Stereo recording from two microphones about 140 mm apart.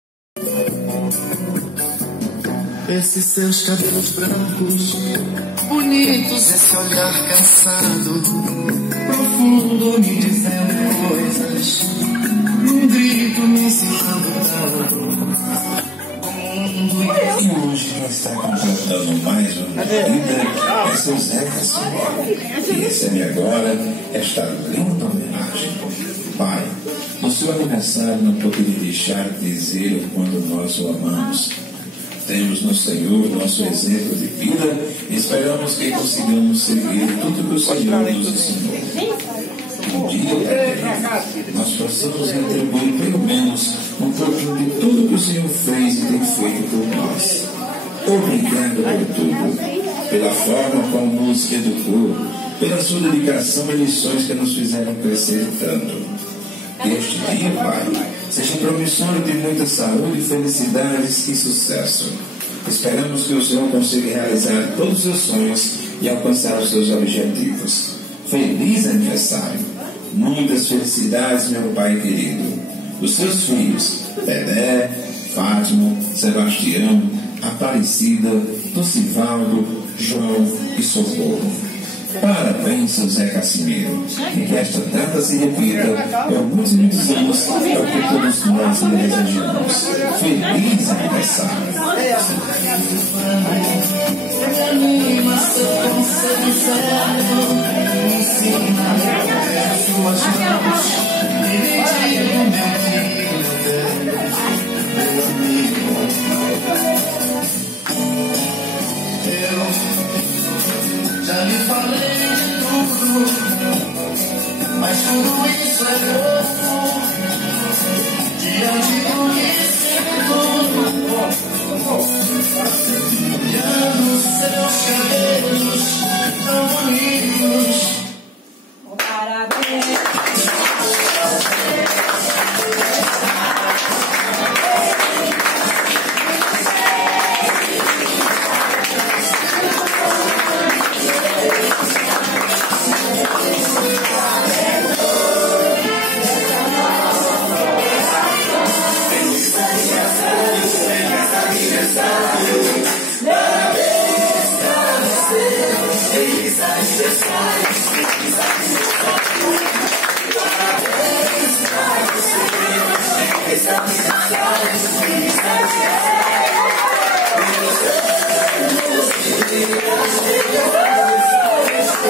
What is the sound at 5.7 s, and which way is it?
Music, 10° left (ahead or behind).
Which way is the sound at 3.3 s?
30° left (ahead or behind).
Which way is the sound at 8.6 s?
5° left (ahead or behind).